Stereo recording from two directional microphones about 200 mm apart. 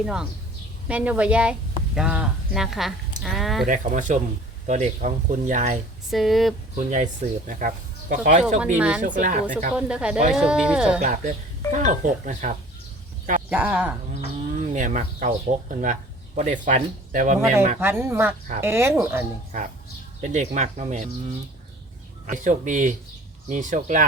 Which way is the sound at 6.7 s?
40° right (ahead or behind).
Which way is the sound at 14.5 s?
40° right (ahead or behind).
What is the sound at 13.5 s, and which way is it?
Speech, 5° right (ahead or behind).